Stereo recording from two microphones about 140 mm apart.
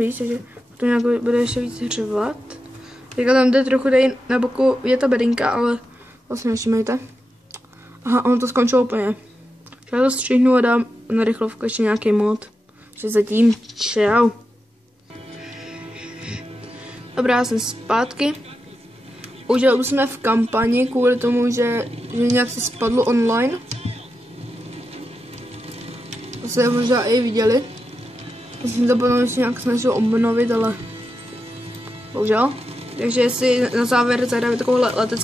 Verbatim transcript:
víc, takže to nějak bude ještě víc hřevat. Teďka tam jde trochu tady na boku, je ta bedinka, ale vlastně nevšímejte. Aha, ono to skončilo úplně. Já to střihnu a dám na rychlovku ještě nějaký mod. Takže zatím čau. Dobrá, já jsem zpátky. Už jsme v kampani kvůli tomu, že, že nějak si spadlo online. To jste možná i viděli. Já jsem to potom ještě nějak snažil obnovit, ale bohužel. Takže si na závěr zadáme takovouhle leteckou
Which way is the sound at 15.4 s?
5° right (ahead or behind).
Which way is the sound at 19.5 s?
10° right (ahead or behind).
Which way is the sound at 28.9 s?
20° right (ahead or behind).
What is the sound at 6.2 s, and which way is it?
Speech, 20° right (ahead or behind).